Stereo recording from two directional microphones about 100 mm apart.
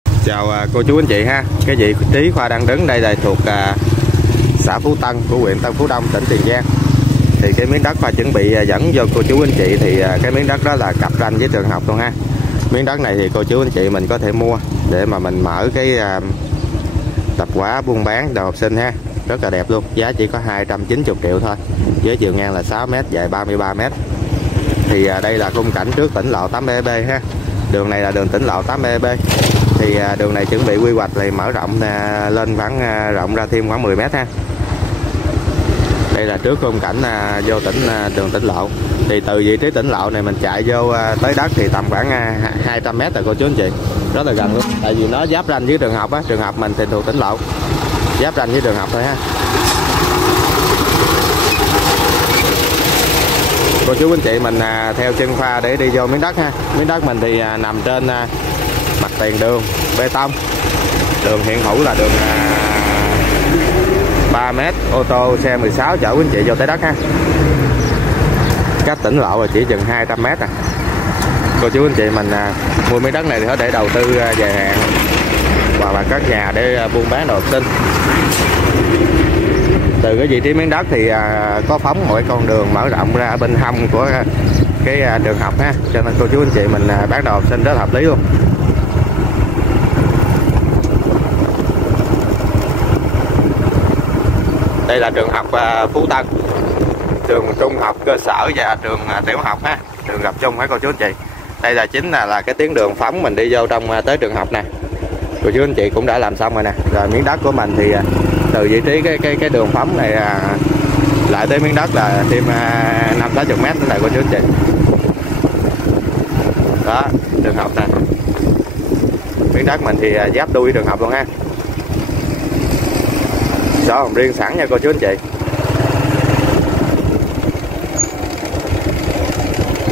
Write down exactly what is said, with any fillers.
Chào cô chú anh chị ha. Cái vị trí Khoa đang đứng đây là thuộc à, xã Phú Tân của huyện Tân Phú Đông, tỉnh Tiền Giang. Thì cái miếng đất Khoa chuẩn bị dẫn cho cô chú anh chị thì à, cái miếng đất đó là cặp ranh với trường học luôn ha. Miếng đất này thì cô chú anh chị mình có thể mua để mà mình mở cái à, tập hóa buôn bán đồ học sinh ha. Rất là đẹp luôn, giá chỉ có hai trăm chín mươi triệu thôi, với chiều ngang là sáu mét, dài ba mươi ba mét. Thì à, đây là khung cảnh trước tỉnh lộ tám B ha. Đường này là đường tỉnh lộ tám B. Thì à, đường này chuẩn bị quy hoạch thì mở rộng à, lên khoảng à, rộng ra thêm khoảng mười mét ha. Đây là trước khung cảnh à, vô tỉnh à, đường tỉnh lộ. Thì từ vị trí tỉnh lộ này mình chạy vô à, tới đất thì tầm khoảng à, hai trăm mét rồi cô chú anh chị. Rất là gần luôn. Tại vì nó giáp ranh với trường học á, trường học mình thì thuộc tỉnh lộ, giáp ranh với trường học thôi ha. Cô chú anh chị mình à, theo chân Khoa để đi vô miếng đất ha. Miếng đất mình thì à, nằm trên à, mặt tiền đường bê tông. Đường hiện hữu là đường à, ba mét, ô tô xe mười sáu chở quý anh chị vô tới đất ha. Cách tỉnh lộ là chỉ chừng hai trăm mét à. Cô chú anh chị mình à, mua miếng đất này thì có để đầu tư à, dài hạn hoặc là các nhà để à, buôn bán đồ học sinh. Từ cái vị trí miếng đất thì à, có phóng mỗi con đường mở rộng ra bên hông của à, cái à, trường học ha, cho nên cô chú anh chị mình à, bán đồ học sinh rất hợp lý luôn. Đây là trường học à, Phú Tân, trường trung học cơ sở và trường à, tiểu học ha, trường gặp chung với cô chú anh chị. Đây là chính là, là cái tuyến đường phóng mình đi vô trong à, tới trường học nè. Cô chú anh chị cũng đã làm xong rồi nè. Rồi miếng đất của mình thì à, từ vị trí cái cái cái đường phóng này à, lại tới miếng đất là thêm à, năm sáu mươi mét nữa này cô chú anh chị. Đó, trường học nè. Miếng đất mình thì à, giáp đuôi trường học luôn ha. Sổ hồng riêng sẵn nha cô chú anh chị.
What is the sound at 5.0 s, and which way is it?
Speech, 30° left (ahead or behind).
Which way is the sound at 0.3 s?
40° right (ahead or behind).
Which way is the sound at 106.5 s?
30° right (ahead or behind).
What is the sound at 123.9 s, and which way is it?
Speech, 25° right (ahead or behind).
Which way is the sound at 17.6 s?
30° left (ahead or behind).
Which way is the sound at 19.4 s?
45° left (ahead or behind).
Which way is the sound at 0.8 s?
10° left (ahead or behind).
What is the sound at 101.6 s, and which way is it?
Speech, 10° right (ahead or behind).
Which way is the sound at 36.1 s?
45° left (ahead or behind).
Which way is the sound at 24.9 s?
35° left (ahead or behind).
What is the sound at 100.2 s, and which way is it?
Speech, 25° right (ahead or behind).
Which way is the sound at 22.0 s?
50° left (ahead or behind).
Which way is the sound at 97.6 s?
20° right (ahead or behind).